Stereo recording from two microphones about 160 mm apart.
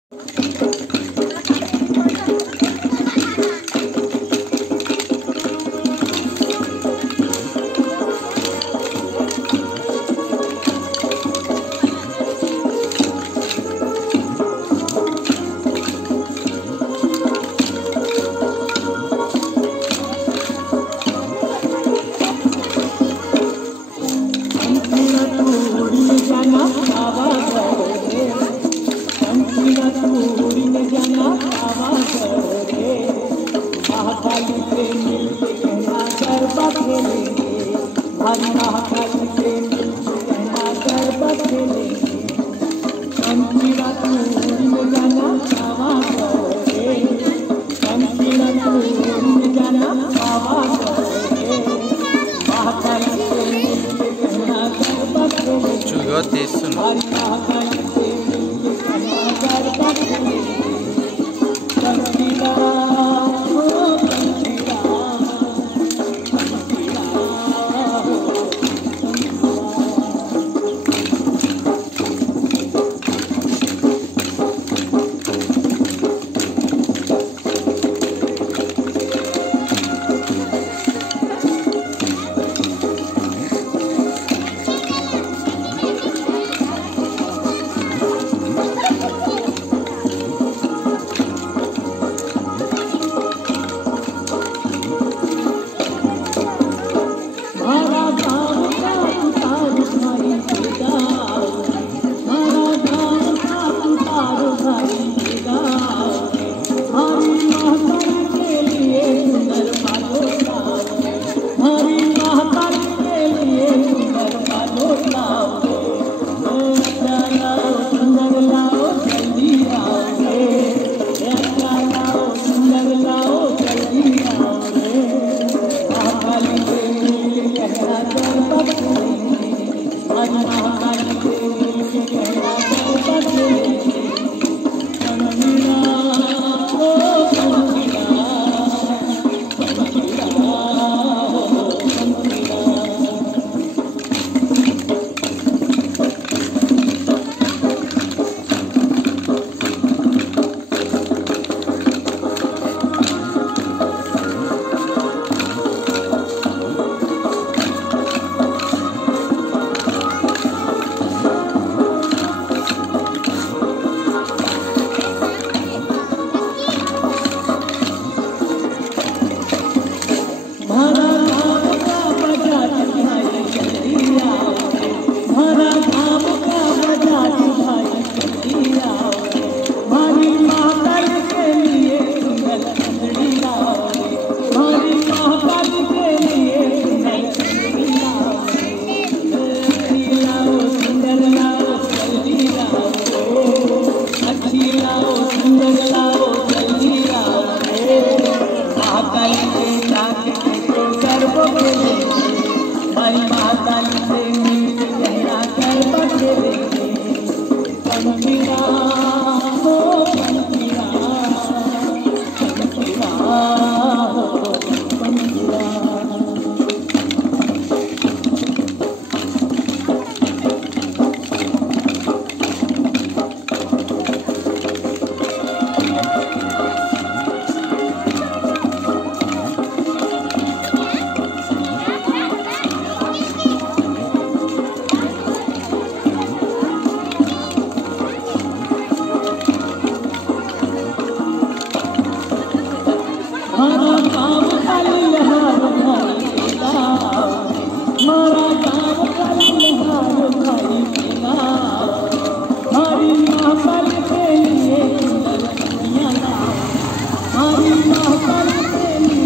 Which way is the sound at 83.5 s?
35° left (ahead or behind).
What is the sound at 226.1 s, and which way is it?
Music, 30° left (ahead or behind).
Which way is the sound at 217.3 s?
20° left (ahead or behind).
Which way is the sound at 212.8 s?
20° left (ahead or behind).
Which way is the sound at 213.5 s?
25° left (ahead or behind).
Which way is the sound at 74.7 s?
20° left (ahead or behind).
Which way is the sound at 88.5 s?
20° left (ahead or behind).